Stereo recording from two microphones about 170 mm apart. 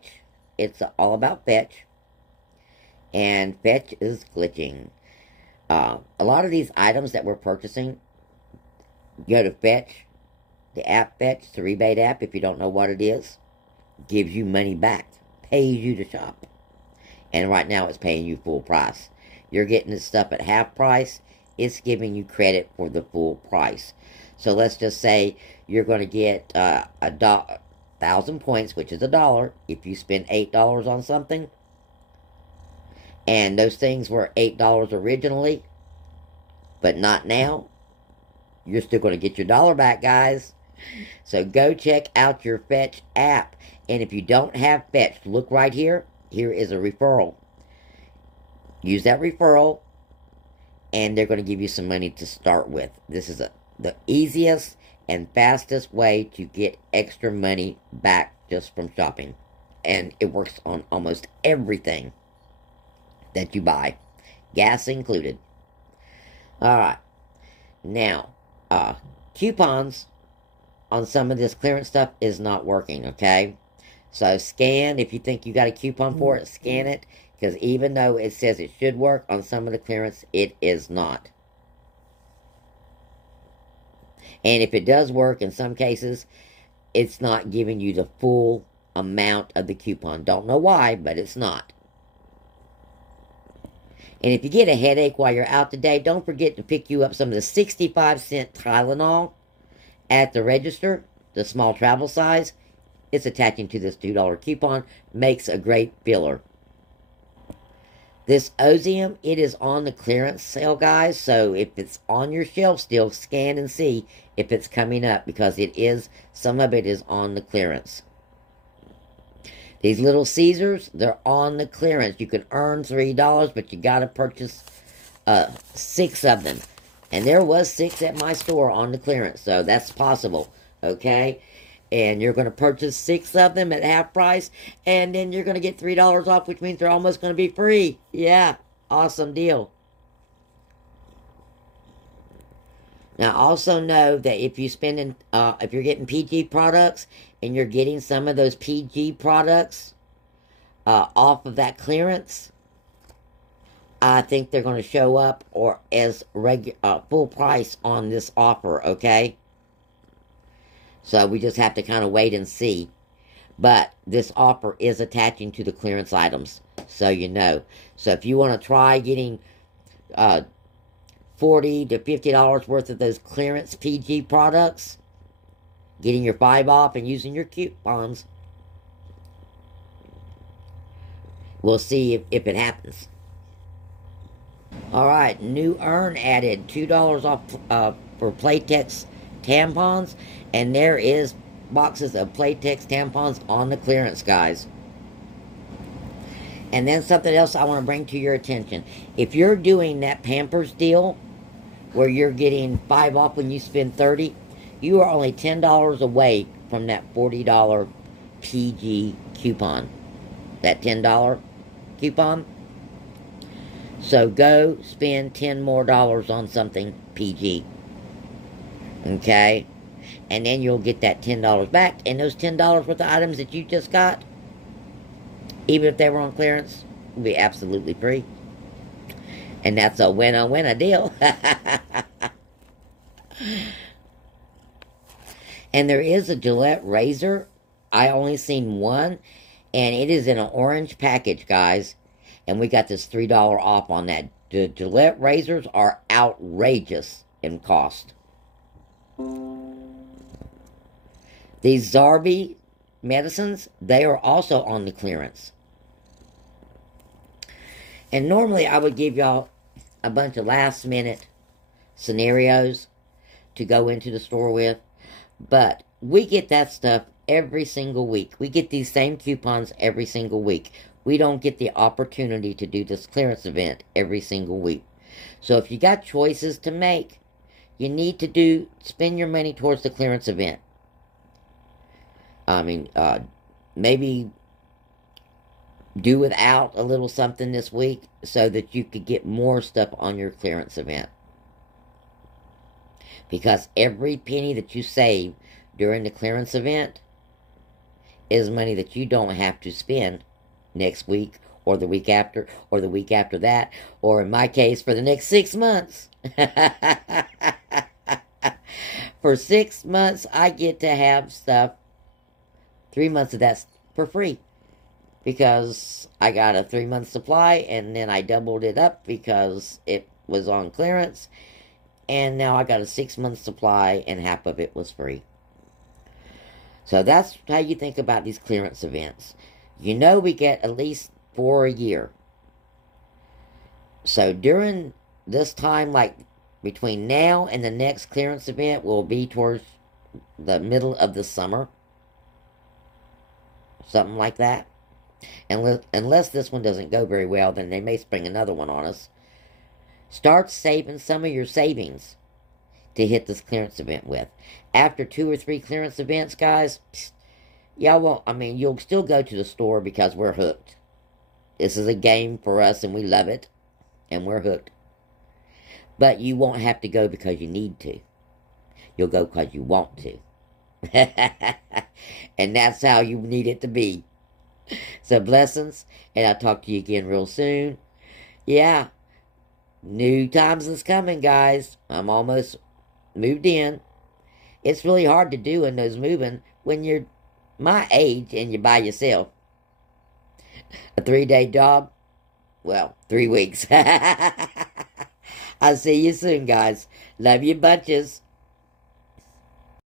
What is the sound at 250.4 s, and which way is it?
Vehicle, 50° right (ahead or behind).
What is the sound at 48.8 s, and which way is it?
Speech, 50° right (ahead or behind).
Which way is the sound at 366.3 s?
50° right (ahead or behind).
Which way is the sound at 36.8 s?
50° right (ahead or behind).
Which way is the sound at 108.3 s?
45° right (ahead or behind).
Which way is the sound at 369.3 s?
45° right (ahead or behind).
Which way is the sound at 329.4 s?
50° right (ahead or behind).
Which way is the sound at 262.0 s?
45° right (ahead or behind).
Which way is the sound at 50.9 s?
50° right (ahead or behind).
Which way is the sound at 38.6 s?
55° right (ahead or behind).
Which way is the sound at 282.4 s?
50° right (ahead or behind).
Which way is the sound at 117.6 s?
45° right (ahead or behind).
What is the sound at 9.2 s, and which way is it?
Speech, 50° right (ahead or behind).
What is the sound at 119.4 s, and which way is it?
Speech, 45° right (ahead or behind).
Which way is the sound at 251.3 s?
45° right (ahead or behind).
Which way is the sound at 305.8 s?
50° right (ahead or behind).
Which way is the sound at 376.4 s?
50° right (ahead or behind).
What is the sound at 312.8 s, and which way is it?
Speech, 45° right (ahead or behind).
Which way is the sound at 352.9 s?
50° right (ahead or behind).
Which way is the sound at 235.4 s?
45° right (ahead or behind).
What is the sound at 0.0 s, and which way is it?
Speech, 45° right (ahead or behind).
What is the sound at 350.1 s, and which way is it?
Speech, 50° right (ahead or behind).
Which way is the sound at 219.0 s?
45° right (ahead or behind).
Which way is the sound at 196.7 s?
50° right (ahead or behind).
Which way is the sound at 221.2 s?
45° right (ahead or behind).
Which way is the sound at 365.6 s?
50° right (ahead or behind).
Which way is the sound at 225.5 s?
45° right (ahead or behind).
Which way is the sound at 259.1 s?
50° right (ahead or behind).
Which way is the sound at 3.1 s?
50° right (ahead or behind).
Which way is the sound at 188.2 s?
40° right (ahead or behind).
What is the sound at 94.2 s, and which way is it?
Speech, 45° right (ahead or behind).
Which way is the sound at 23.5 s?
50° right (ahead or behind).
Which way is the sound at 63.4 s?
50° right (ahead or behind).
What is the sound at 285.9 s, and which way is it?
Speech, 50° right (ahead or behind).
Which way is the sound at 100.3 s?
45° right (ahead or behind).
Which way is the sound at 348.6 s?
50° right (ahead or behind).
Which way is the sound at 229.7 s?
45° right (ahead or behind).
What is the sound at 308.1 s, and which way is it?
Speech, 50° right (ahead or behind).